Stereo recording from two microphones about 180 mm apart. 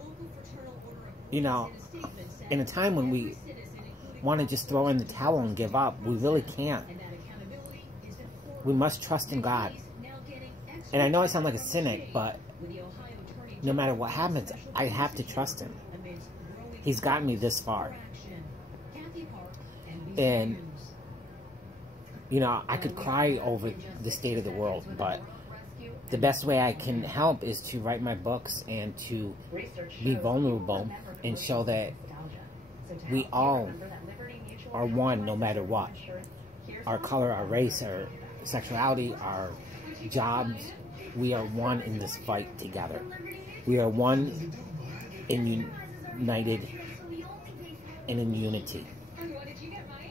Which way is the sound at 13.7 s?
15° right (ahead or behind).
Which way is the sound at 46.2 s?
15° right (ahead or behind).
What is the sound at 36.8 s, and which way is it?
Speech, 15° right (ahead or behind).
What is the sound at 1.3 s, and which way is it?
Speech, 15° right (ahead or behind).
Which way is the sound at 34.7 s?
15° right (ahead or behind).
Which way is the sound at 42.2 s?
15° right (ahead or behind).